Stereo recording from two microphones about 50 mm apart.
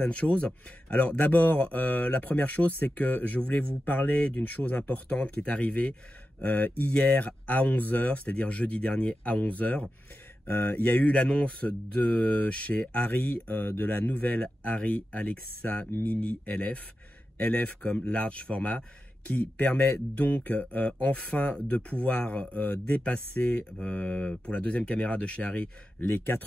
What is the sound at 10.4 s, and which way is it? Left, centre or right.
Speech, left.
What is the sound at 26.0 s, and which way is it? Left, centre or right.
Speech, left.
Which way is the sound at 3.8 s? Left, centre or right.
Left.